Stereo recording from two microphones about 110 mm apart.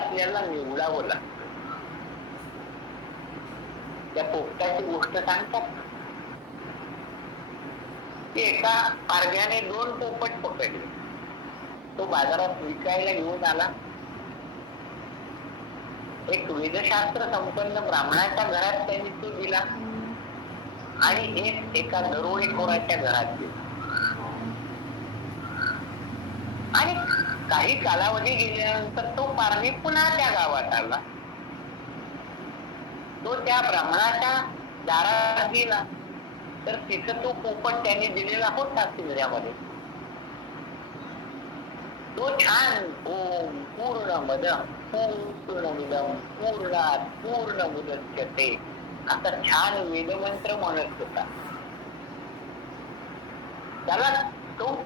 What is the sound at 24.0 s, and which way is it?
Frog, 45° left (ahead or behind).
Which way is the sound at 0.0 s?
40° left (ahead or behind).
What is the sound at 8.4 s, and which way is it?
Speech, 40° left (ahead or behind).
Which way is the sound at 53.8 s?
40° left (ahead or behind).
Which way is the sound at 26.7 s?
40° left (ahead or behind).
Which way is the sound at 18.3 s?
40° left (ahead or behind).